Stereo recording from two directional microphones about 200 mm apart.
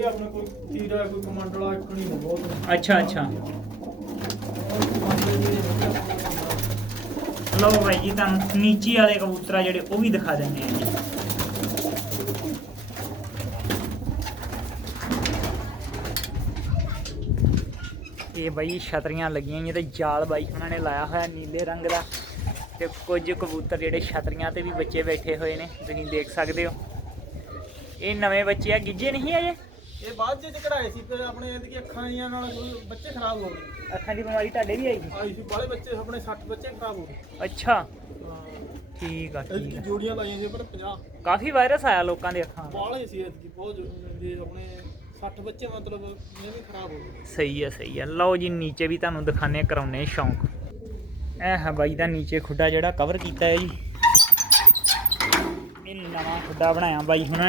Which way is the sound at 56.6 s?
25° right (ahead or behind).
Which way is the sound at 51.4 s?
5° right (ahead or behind).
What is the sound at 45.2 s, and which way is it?
Speech, 30° right (ahead or behind).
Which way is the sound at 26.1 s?
10° right (ahead or behind).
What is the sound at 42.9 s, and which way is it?
Speech, 35° right (ahead or behind).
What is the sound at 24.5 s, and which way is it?
Speech, 80° right.